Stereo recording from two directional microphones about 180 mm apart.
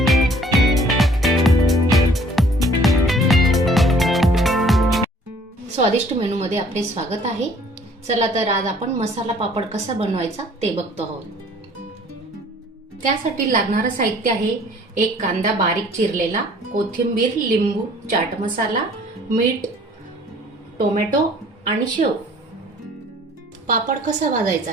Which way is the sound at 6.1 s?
40° right (ahead or behind).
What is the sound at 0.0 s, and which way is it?
Music, centre (ahead or behind).